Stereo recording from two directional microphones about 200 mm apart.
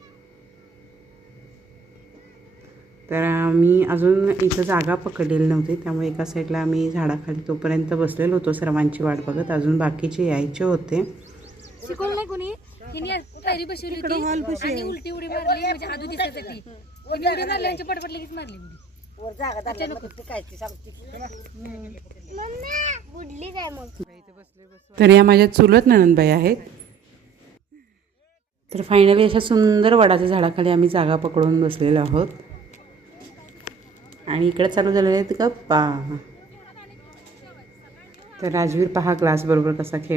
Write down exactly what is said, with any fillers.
तर मी अजून इथं जागा पकडलेली नव्हती, त्यामुळे एका साईडला आम्ही झाडाखाली तोपर्यंत बसलेलो होतो सर्वांची वाट बघत. अजून बाकीचे यायचे होते. शिकवलं नाही कोणी, हिने पायरी बसवली होती आणि उलटी उडी मारली म्हणजे आदू दिसण्यासाठी. उडी मारल्याची पटपट लगेच मारली उडी. वर जागा दाखवली नको काय ती सांगते मम्मी बुडली काय मग. तर या माझ्या चुलत नणंदबाई आहेत. तर फायनली अशा सुंदर वडाच्या झाडाखाली आम्ही जागा पकडून बसलेलो आहोत आणि इकडे चालू झालेले आहेत गप्पा. तर राजवीर पहा ग्लास बरोबर कसा खेळ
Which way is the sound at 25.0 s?
60° right (ahead or behind).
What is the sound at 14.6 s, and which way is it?
Speech, 50° left (ahead or behind).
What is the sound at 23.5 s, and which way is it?
A woman's voice, 20° right (ahead or behind).